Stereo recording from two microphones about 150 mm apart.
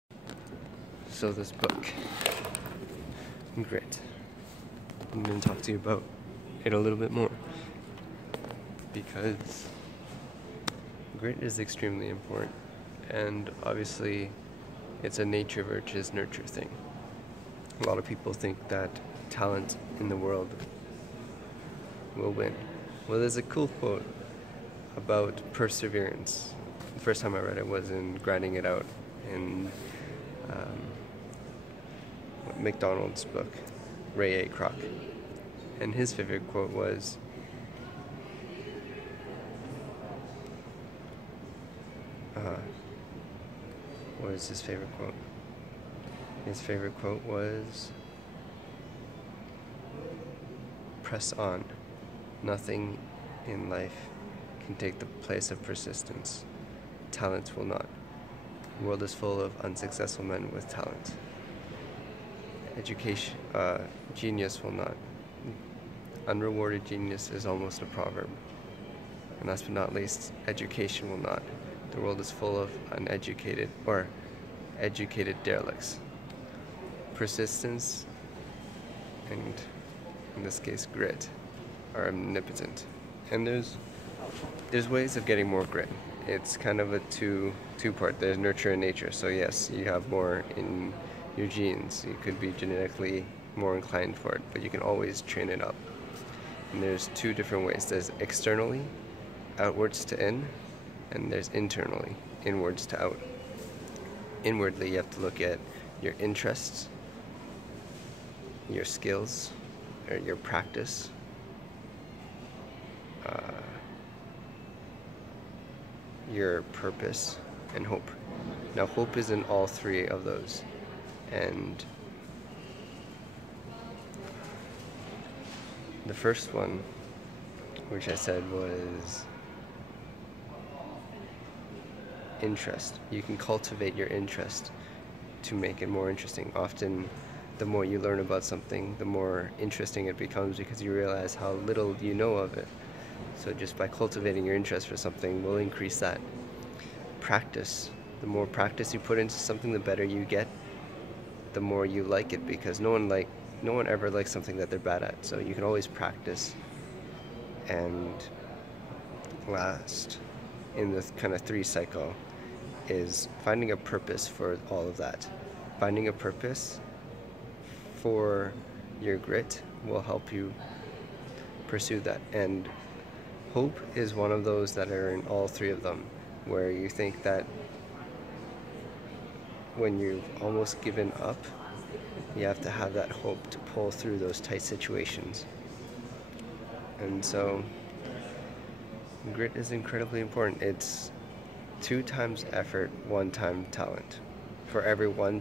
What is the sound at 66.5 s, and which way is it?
Speech, centre (ahead or behind).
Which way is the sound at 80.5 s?
5° right (ahead or behind).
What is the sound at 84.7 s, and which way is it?
Speech, centre (ahead or behind).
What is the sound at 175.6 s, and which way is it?
Speech, centre (ahead or behind).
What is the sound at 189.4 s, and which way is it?
Speech, 5° right (ahead or behind).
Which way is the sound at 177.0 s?
Centre (ahead or behind).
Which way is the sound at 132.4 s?
5° right (ahead or behind).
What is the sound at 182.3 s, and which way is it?
Speech, centre (ahead or behind).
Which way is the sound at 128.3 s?
5° right (ahead or behind).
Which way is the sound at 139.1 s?
10° left (ahead or behind).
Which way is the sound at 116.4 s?
5° right (ahead or behind).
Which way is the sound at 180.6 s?
5° right (ahead or behind).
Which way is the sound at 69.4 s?
Centre (ahead or behind).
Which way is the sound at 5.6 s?
5° left (ahead or behind).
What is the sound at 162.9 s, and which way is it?
Speech, 5° right (ahead or behind).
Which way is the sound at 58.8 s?
Centre (ahead or behind).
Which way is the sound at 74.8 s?
5° right (ahead or behind).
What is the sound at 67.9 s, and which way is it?
Speech, 20° left (ahead or behind).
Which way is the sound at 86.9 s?
10° right (ahead or behind).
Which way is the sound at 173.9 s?
5° right (ahead or behind).